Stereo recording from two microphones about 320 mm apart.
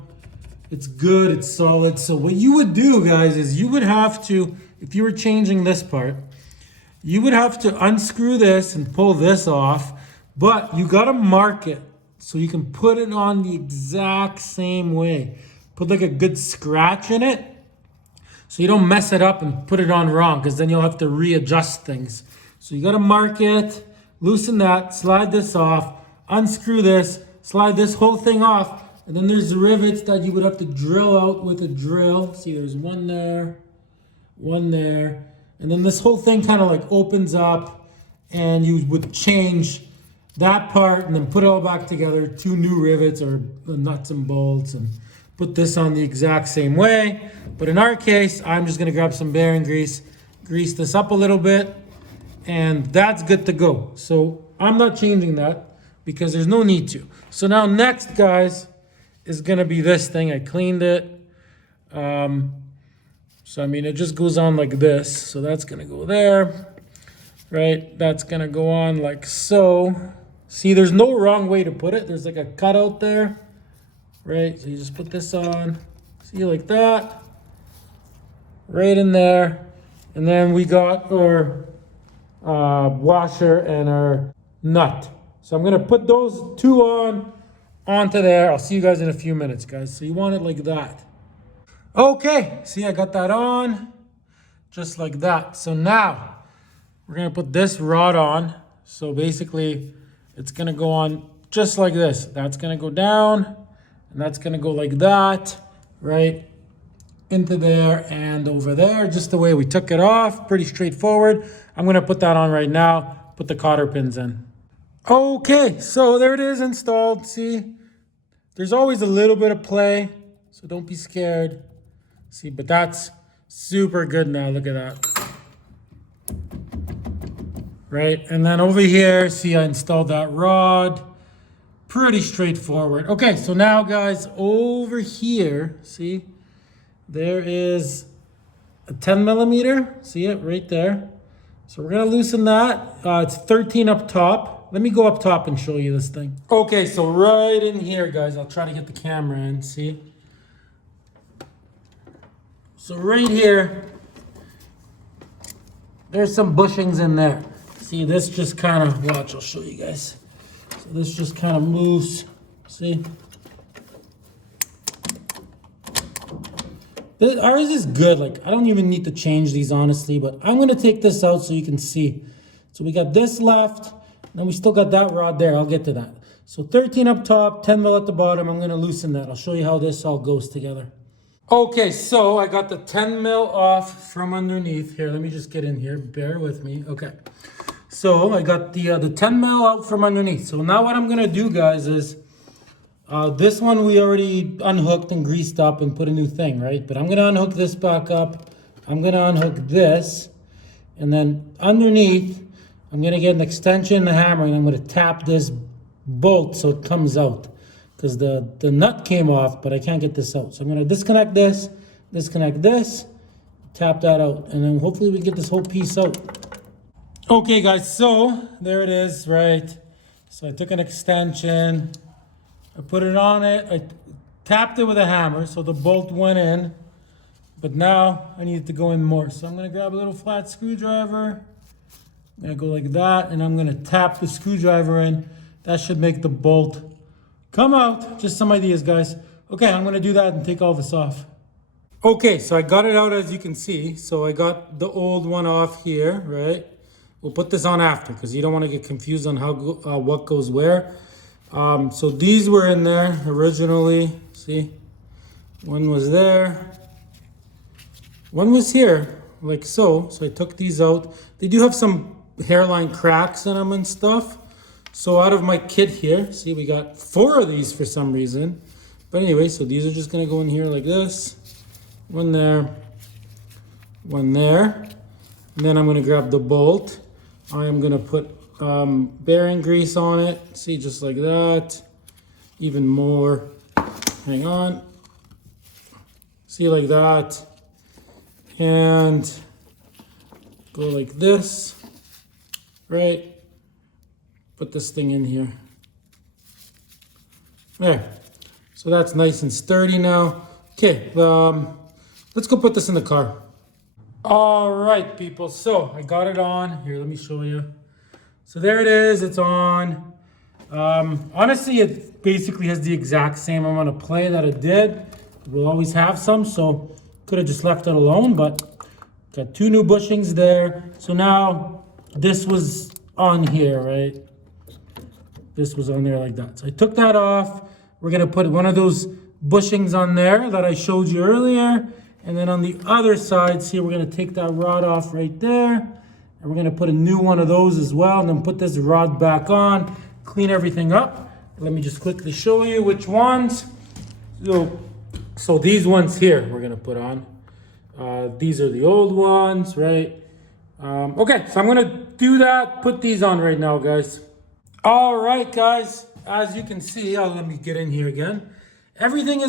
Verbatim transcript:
It's good, it's solid. So what you would do, guys, is you would have to, if you were changing this part, you would have to unscrew this and pull this off, but you gotta mark it so you can put it on the exact same way. Put like a good scratch in it so you don't mess it up and put it on wrong, because then you'll have to readjust things. So you gotta mark it, loosen that, slide this off, unscrew this, slide this whole thing off, and then there's the rivets that you would have to drill out with a drill. See, there's one there, one there, and then this whole thing kind of like opens up, and you would change that part and then put it all back together, two new rivets or nuts and bolts, and put this on the exact same way. But in our case, I'm just gonna grab some bearing grease, grease this up a little bit, and that's good to go. So I'm not changing that because there's no need to. So now next, guys, is gonna be this thing. I cleaned it. Um, so I mean, it just goes on like this. So that's gonna go there, right? That's gonna go on like so. See, there's no wrong way to put it. There's like a cutout there, right? So you just put this on, see, like that, right in there. And then we got our uh, washer and our nut. So I'm gonna put those two on, onto there. I'll see you guys in a few minutes, guys. So you want it like that. Okay, see, I got that on, just like that. So now we're gonna put this rod on. So basically it's gonna go on just like this. That's gonna go down, and that's gonna go like that, right? Into there and over there, just the way we took it off. Pretty straightforward. I'm gonna put that on right now, put the cotter pins in. Okay, so there it is installed. See, there's always a little bit of play, so don't be scared. See, but that's super good now. Look at that. Right, and then over here, see, I installed that rod. Pretty straightforward. Okay, so now, guys, over here, see, there is a ten millimeter. See it right there? So we're gonna loosen that. Uh, it's thirteen up top. Let me go up top and show you this thing. Okay, so right in here, guys, I'll try to get the camera in, see? So right here, there's some bushings in there. See, this just kind of, watch, I'll show you guys. So this just kind of moves, see? This, ours is good, like, I don't even need to change these, honestly, but I'm gonna take this out so you can see. So we got this left, then we still got that rod there. I'll get to that. So thirteen up top, ten mil at the bottom. I'm gonna loosen that. I'll show you how this all goes together. Okay, so I got the ten mil off from underneath. Here, let me just get in here. Bear with me. Okay. So I got the uh, the ten mil out from underneath. So now what I'm gonna do, guys, is Uh, this one we already unhooked and greased up and put a new thing, right? But I'm gonna unhook this back up. I'm gonna unhook this, and then underneath, I'm gonna get an extension and a hammer, and I'm gonna tap this bolt so it comes out. Because the, the nut came off, but I can't get this out. So I'm gonna disconnect this, disconnect this, tap that out, and then hopefully we get this whole piece out. Okay guys, so there it is, right? So I took an extension, I put it on it, I tapped it with a hammer, so the bolt went in, but now I need it to go in more. So I'm gonna grab a little flat screwdriver, I'm gonna go like that, and I'm gonna tap the screwdriver in. That should make the bolt come out. Just some ideas, guys. Okay, I'm gonna do that and take all this off. Okay, so I got it out as you can see. So I got the old one off here, right? We'll put this on after because you don't want to get confused on how uh, what goes where. Um, so these were in there originally. See, one was there, one was here, like so. So I took these out. They do have some hairline cracks in them and stuff. So out of my kit here, see, we got four of these for some reason. But anyway, so these are just gonna go in here like this. One there, one there. And then I'm gonna grab the bolt. I am gonna put um, bearing grease on it. See, just like that. Even more. Hang on. See, like that. And go like this, right? Put this thing in here. There. So that's nice and sturdy now. Okay, um, let's go put this in the car. All right, people, so I got it on. Here, let me show you. So there it is, it's on. Um, honestly, it basically has the exact same amount of play that it did. We'll always have some, so could have just left it alone, but got two new bushings there. So now this was on here, right? This was on there like that. So I took that off. We're gonna put one of those bushings on there that I showed you earlier. And then on the other side, see, we're gonna take that rod off right there. And we're gonna put a new one of those as well. And then put this rod back on, clean everything up. Let me just quickly show you which ones. So, so these ones here, we're gonna put on. Uh, these are the old ones, right? Um, okay, so I'm gonna do that, put these on right now, guys. All right, guys, as you can see, oh, let me get in here again. Everything is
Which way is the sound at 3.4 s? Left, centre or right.
Centre.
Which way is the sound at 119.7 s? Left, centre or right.
Centre.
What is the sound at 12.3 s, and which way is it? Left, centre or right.
Speech, centre.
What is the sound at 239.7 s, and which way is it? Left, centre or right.
A man's voice, left.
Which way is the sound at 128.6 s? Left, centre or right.
Centre.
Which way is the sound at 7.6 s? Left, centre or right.
Centre.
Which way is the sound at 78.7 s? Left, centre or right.
Centre.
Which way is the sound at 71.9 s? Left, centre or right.
Centre.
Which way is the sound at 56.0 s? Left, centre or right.
Centre.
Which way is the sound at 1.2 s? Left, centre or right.
Right.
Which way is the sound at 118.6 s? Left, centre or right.
Left.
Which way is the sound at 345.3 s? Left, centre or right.
Centre.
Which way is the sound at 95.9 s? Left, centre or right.
Centre.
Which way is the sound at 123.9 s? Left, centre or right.
Left.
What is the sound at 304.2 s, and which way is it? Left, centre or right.
A man's voice, centre.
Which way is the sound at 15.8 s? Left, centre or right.
Centre.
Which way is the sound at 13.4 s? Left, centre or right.
Centre.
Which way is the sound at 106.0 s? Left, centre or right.
Centre.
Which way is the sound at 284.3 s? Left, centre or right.
Centre.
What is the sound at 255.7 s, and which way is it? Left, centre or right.
A man's voice, centre.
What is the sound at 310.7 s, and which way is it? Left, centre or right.
Speech, centre.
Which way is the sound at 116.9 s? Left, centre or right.
Centre.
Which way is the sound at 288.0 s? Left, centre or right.
Centre.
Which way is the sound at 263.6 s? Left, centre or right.
Centre.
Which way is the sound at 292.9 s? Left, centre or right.
Centre.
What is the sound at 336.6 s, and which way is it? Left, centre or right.
A man's voice, centre.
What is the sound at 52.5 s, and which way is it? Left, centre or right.
Speech, centre.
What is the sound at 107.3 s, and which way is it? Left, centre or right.
A man's voice, centre.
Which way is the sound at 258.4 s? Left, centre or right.
Centre.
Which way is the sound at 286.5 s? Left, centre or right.
Centre.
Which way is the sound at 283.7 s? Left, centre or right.
Centre.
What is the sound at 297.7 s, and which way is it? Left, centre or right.
Speech, centre.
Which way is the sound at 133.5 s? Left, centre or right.
Centre.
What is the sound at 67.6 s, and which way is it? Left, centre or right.
Speech, centre.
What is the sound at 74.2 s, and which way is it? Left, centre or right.
A man's voice, centre.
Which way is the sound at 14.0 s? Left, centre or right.
Centre.